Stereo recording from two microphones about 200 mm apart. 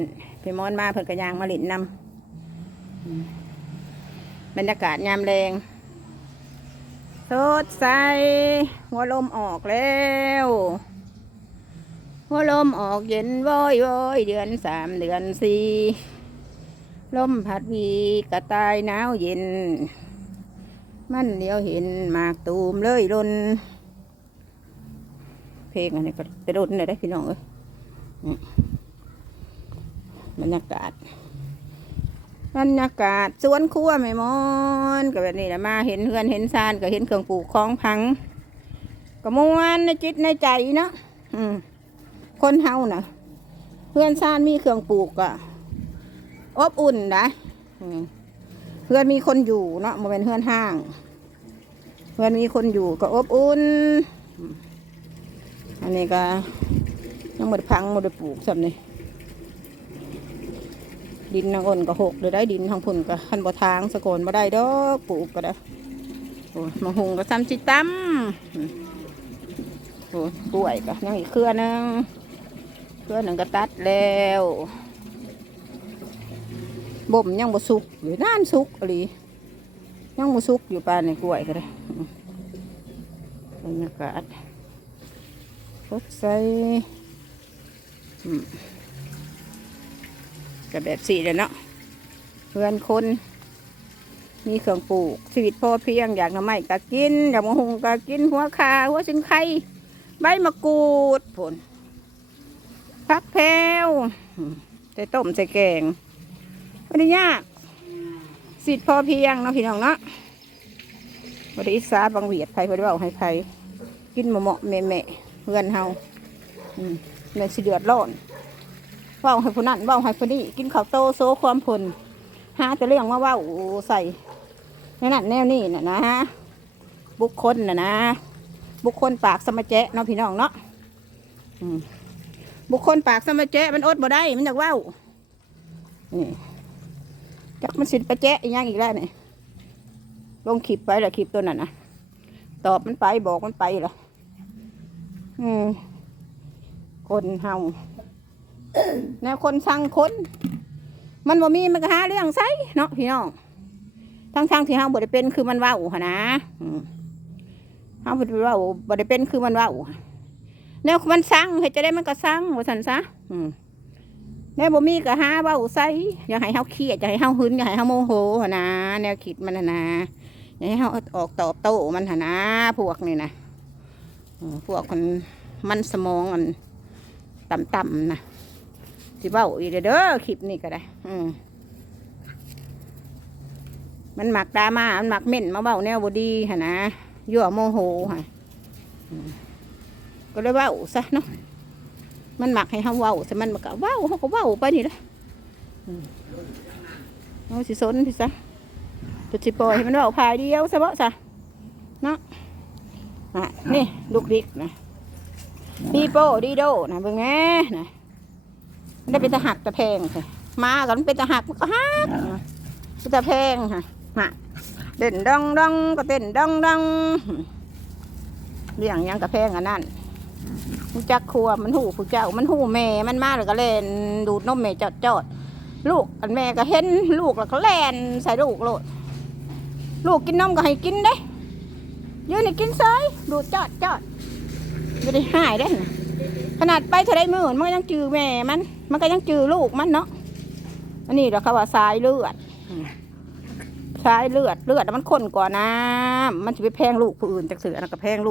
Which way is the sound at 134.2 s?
20° right (ahead or behind).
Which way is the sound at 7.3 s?
10° right (ahead or behind).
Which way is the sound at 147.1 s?
15° right (ahead or behind).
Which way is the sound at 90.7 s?
Centre (ahead or behind).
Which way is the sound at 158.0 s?
10° right (ahead or behind).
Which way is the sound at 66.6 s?
5° right (ahead or behind).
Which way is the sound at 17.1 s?
Centre (ahead or behind).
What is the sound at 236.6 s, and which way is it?
A woman's voice, centre (ahead or behind).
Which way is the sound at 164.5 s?
15° right (ahead or behind).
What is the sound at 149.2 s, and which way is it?
Speech, 20° right (ahead or behind).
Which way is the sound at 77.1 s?
20° right (ahead or behind).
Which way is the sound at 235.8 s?
55° left (ahead or behind).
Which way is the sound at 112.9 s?
10° right (ahead or behind).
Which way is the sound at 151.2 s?
15° right (ahead or behind).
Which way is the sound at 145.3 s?
20° right (ahead or behind).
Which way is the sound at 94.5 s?
10° right (ahead or behind).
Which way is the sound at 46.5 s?
20° right (ahead or behind).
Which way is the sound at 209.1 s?
5° right (ahead or behind).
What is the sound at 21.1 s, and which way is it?
Speech, 15° right (ahead or behind).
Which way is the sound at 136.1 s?
20° right (ahead or behind).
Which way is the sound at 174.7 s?
Centre (ahead or behind).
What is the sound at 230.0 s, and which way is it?
A woman's voice, centre (ahead or behind).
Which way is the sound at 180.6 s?
5° right (ahead or behind).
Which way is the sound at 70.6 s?
5° right (ahead or behind).